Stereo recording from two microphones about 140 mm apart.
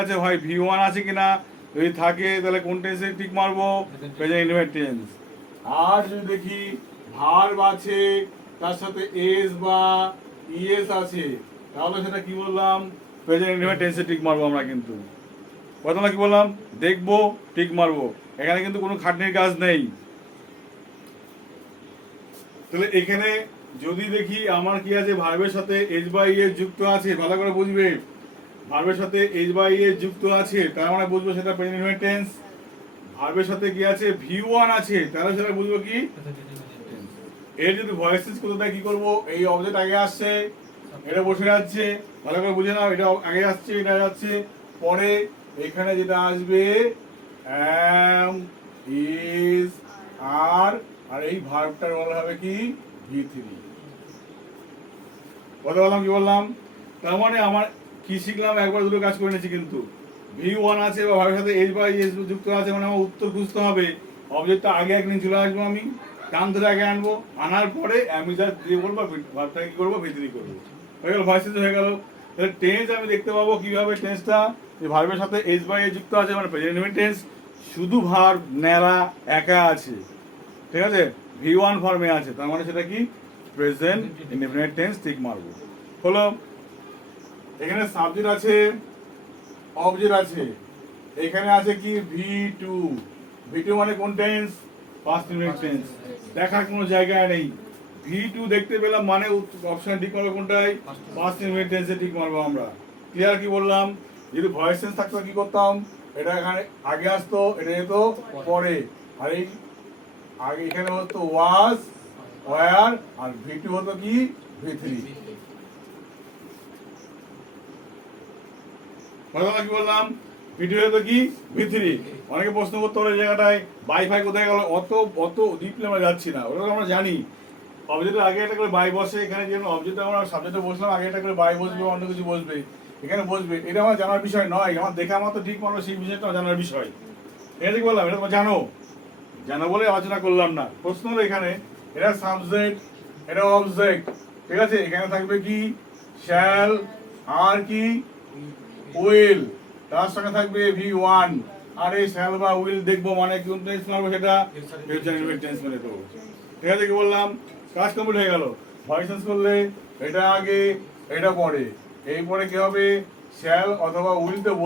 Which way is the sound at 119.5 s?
90° right.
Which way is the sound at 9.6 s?
30° right (ahead or behind).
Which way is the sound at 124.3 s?
55° right (ahead or behind).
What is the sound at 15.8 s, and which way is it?
A man's voice, centre (ahead or behind).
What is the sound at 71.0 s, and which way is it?
Speech, 90° right.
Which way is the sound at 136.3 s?
60° right (ahead or behind).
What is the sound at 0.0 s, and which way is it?
A man's voice, centre (ahead or behind).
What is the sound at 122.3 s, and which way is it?
A man's voice, 40° right (ahead or behind).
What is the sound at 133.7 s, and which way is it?
A man's voice, 15° right (ahead or behind).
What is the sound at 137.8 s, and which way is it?
A man's voice, 25° right (ahead or behind).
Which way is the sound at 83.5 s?
25° left (ahead or behind).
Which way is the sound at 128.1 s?
35° right (ahead or behind).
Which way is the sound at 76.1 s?
10° left (ahead or behind).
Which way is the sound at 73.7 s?
35° right (ahead or behind).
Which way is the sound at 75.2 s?
20° left (ahead or behind).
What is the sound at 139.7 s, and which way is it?
A man's voice, 5° left (ahead or behind).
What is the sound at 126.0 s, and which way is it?
A man's voice, 40° right (ahead or behind).